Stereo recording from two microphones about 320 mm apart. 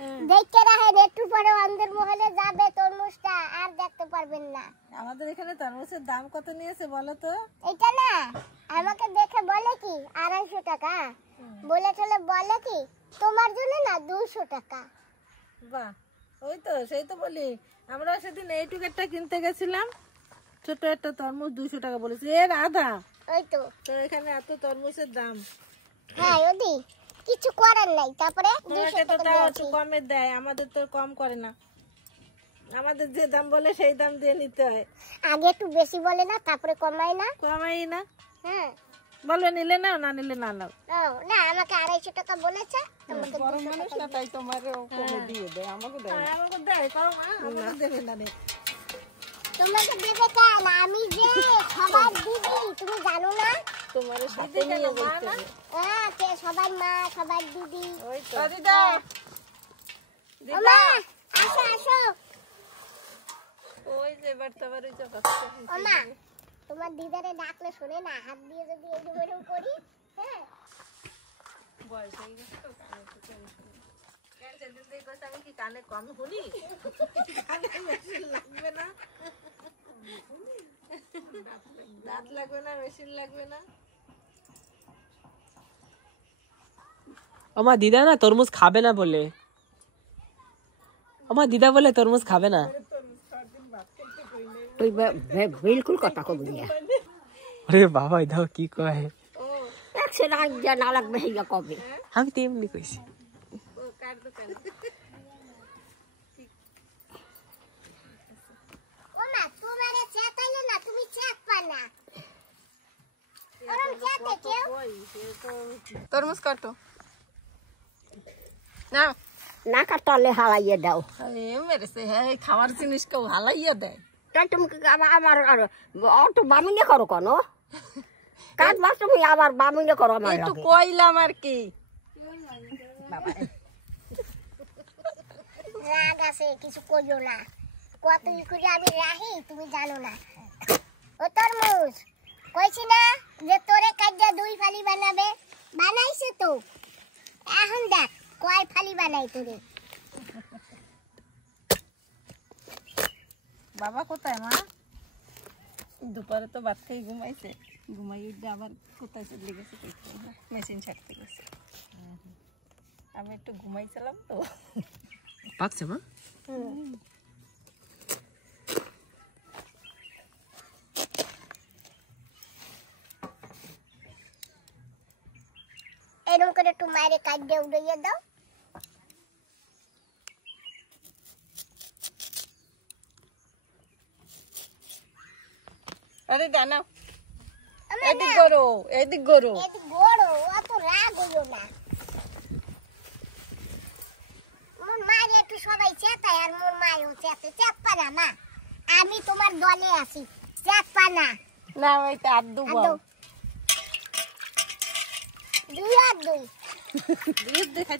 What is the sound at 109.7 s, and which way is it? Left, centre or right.
Child singing, left.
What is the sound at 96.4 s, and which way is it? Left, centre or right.
Speech, left.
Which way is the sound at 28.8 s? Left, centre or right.
Left.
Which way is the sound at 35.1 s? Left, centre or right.
Centre.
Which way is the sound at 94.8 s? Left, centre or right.
Centre.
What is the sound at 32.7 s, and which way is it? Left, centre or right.
Speech, centre.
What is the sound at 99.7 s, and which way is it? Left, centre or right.
A man's voice, centre.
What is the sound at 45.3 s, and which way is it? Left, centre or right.
A child's voice, centre.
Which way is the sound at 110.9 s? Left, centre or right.
Left.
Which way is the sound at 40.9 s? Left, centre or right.
Right.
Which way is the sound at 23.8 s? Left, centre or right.
Left.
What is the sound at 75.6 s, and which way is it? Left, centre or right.
Speech, centre.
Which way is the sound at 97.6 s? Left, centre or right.
Centre.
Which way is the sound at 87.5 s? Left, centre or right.
Centre.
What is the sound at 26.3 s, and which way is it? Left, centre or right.
A child's voice, centre.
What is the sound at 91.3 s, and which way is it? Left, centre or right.
Speech, centre.